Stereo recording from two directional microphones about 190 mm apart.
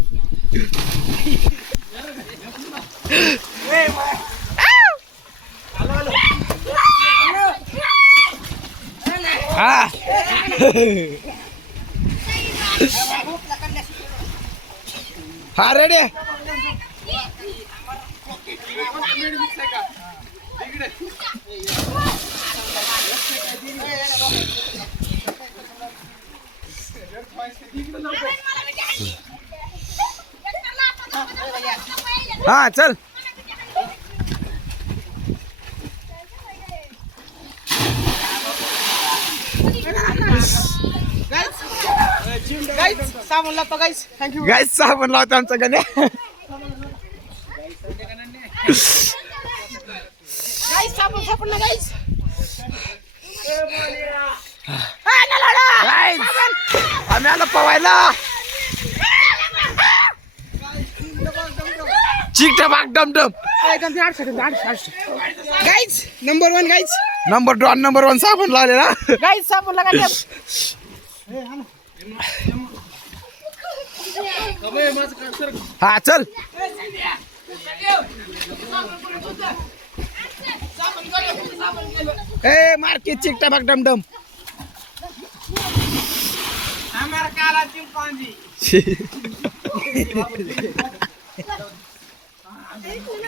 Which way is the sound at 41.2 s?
60° left (ahead or behind).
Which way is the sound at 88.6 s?
5° right (ahead or behind).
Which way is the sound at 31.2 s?
45° left (ahead or behind).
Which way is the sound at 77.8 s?
40° right (ahead or behind).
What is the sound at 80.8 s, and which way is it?
A man's voice, 25° right (ahead or behind).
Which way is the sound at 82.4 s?
50° left (ahead or behind).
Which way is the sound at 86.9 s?
Centre (ahead or behind).